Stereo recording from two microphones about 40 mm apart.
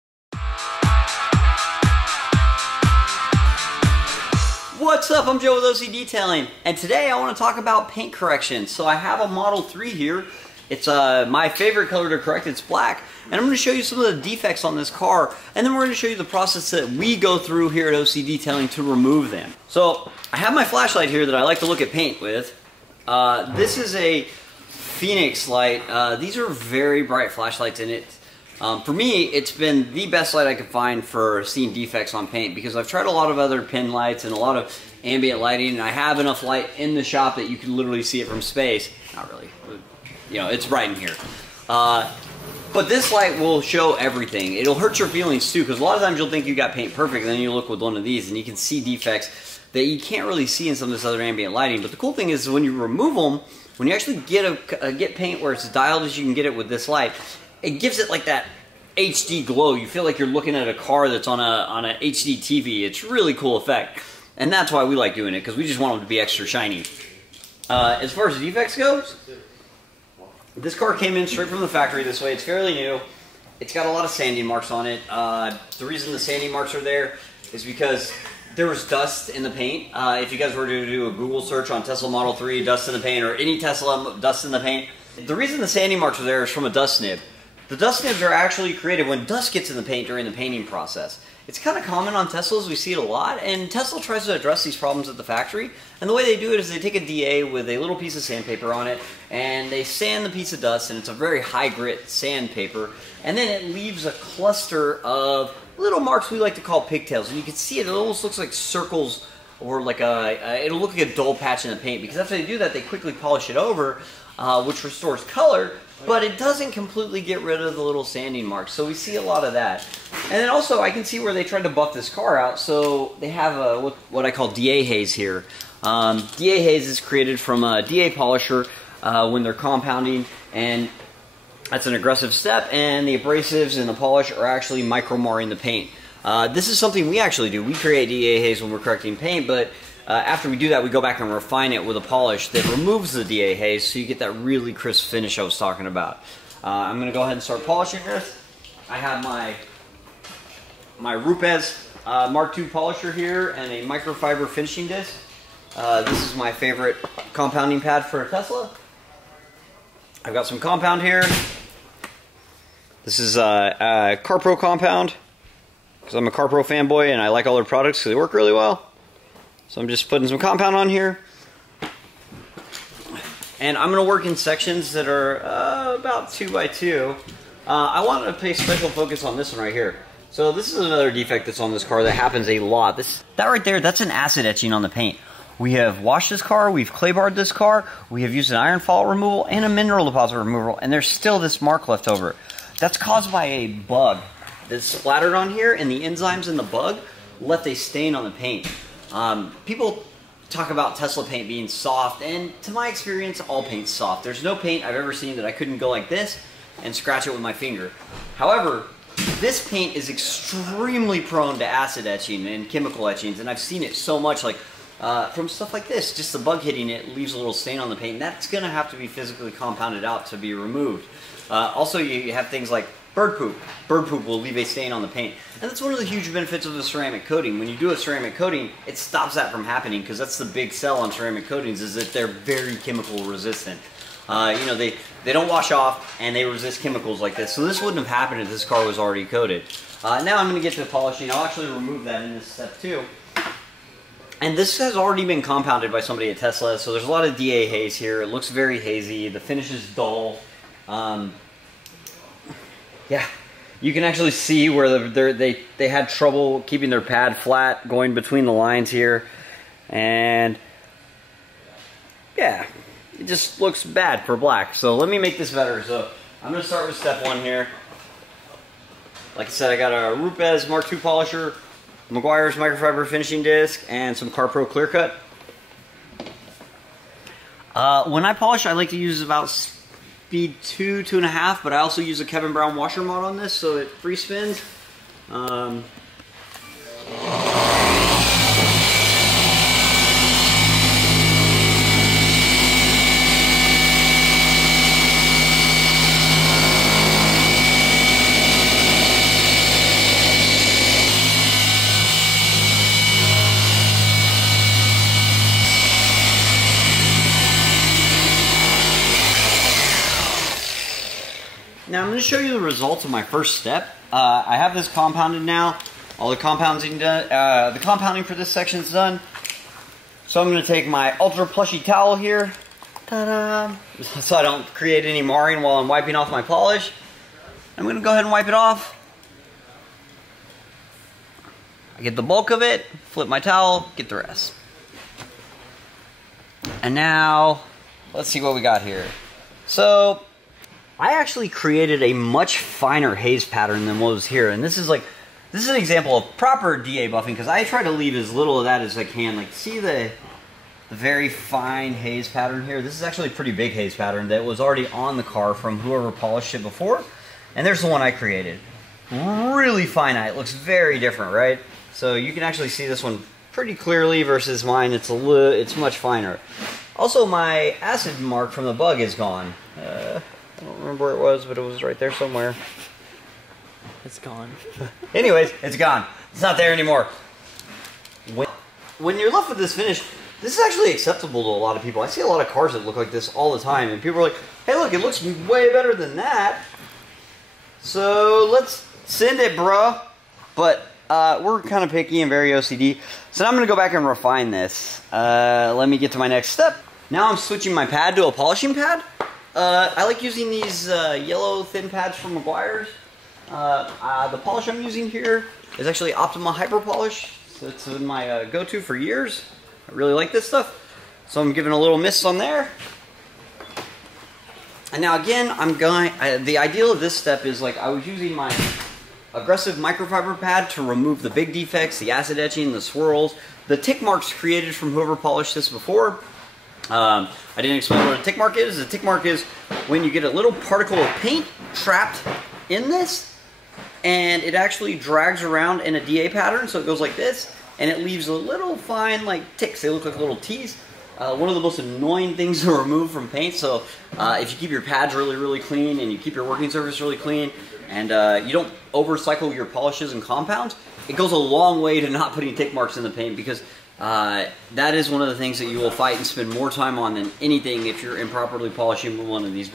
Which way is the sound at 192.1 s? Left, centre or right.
Centre.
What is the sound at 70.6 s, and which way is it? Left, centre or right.
Speech, centre.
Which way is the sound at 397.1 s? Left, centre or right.
Centre.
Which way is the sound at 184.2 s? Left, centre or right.
Left.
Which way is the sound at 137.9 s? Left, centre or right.
Centre.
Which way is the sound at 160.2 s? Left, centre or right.
Centre.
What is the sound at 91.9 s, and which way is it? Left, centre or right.
Speech, centre.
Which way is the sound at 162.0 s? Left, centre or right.
Centre.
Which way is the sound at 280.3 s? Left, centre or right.
Centre.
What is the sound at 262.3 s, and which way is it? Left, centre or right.
Speech, left.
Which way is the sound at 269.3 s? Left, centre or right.
Centre.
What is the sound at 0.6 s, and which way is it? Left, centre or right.
Music, centre.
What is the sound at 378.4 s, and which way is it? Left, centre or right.
Speech, centre.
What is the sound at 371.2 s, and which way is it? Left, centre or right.
Speech, centre.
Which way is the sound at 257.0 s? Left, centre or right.
Left.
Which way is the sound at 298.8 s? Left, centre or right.
Centre.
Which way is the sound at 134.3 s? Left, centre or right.
Centre.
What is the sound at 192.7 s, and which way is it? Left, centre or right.
Speech, left.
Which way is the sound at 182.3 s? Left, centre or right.
Left.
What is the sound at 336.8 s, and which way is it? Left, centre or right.
A man's voice, centre.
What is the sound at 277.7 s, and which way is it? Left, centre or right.
Speech, left.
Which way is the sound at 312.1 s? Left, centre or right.
Left.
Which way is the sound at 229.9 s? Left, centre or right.
Centre.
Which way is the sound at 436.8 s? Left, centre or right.
Centre.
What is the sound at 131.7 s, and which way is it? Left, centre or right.
Speech, left.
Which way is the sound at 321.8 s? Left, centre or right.
Left.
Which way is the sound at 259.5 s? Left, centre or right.
Left.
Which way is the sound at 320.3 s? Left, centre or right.
Left.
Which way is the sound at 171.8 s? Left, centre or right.
Centre.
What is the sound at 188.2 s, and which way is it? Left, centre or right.
Speech, centre.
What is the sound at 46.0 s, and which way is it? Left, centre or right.
Speech, centre.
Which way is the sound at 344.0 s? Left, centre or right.
Left.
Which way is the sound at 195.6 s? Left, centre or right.
Centre.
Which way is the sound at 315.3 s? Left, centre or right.
Centre.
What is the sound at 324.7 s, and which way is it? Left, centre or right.
A man's voice, centre.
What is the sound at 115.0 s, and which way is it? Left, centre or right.
Speech, centre.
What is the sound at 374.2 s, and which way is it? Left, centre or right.
Speech, centre.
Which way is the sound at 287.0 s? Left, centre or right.
Centre.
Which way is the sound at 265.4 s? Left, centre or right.
Centre.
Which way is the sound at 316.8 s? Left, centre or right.
Left.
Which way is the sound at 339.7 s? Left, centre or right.
Left.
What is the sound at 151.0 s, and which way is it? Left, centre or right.
A man's voice, centre.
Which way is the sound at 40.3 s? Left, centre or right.
Centre.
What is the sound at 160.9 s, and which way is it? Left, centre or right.
Speech, centre.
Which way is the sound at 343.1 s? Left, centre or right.
Left.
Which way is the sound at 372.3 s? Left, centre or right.
Centre.